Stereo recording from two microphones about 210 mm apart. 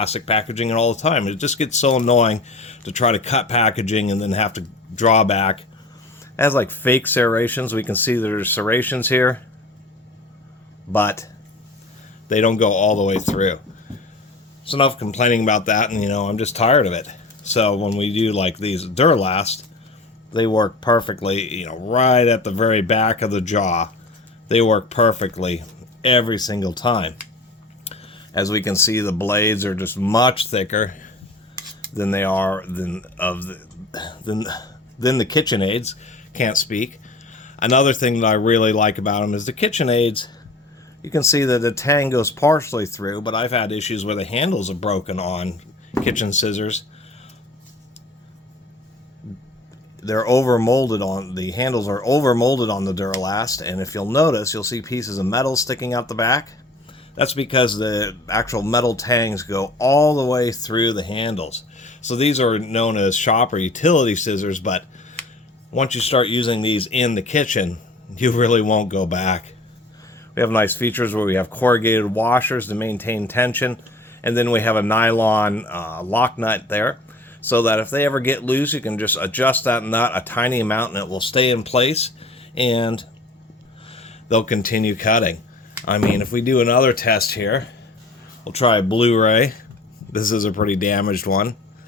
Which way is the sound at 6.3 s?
10° left (ahead or behind).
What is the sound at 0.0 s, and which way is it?
Speech, 30° left (ahead or behind).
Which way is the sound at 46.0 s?
35° left (ahead or behind).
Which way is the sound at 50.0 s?
15° left (ahead or behind).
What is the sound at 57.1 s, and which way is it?
Speech, 30° left (ahead or behind).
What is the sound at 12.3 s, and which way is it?
Speech, 35° left (ahead or behind).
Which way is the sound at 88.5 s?
25° left (ahead or behind).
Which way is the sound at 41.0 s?
15° left (ahead or behind).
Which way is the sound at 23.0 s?
30° left (ahead or behind).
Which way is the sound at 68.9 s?
35° left (ahead or behind).